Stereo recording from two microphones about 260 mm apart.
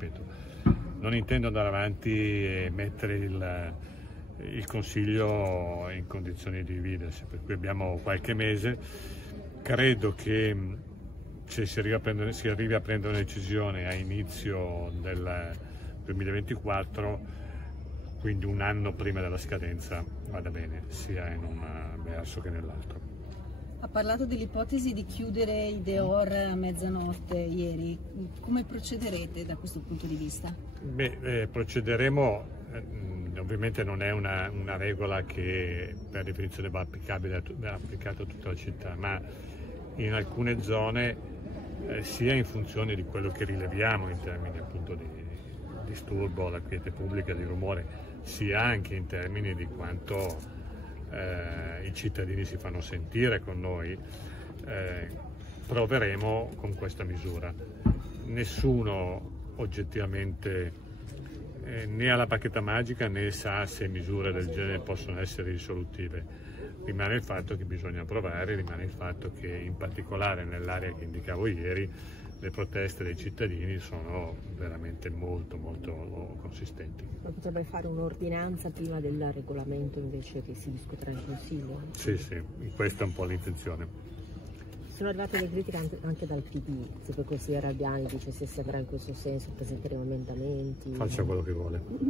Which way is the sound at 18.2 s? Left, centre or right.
Centre.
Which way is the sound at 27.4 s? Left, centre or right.
Left.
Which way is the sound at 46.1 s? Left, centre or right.
Centre.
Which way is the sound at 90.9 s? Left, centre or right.
Centre.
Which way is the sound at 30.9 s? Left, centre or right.
Centre.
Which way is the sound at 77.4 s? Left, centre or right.
Right.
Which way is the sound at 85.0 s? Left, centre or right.
Right.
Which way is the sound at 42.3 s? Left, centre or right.
Centre.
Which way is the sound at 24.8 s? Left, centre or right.
Left.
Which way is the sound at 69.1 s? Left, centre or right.
Centre.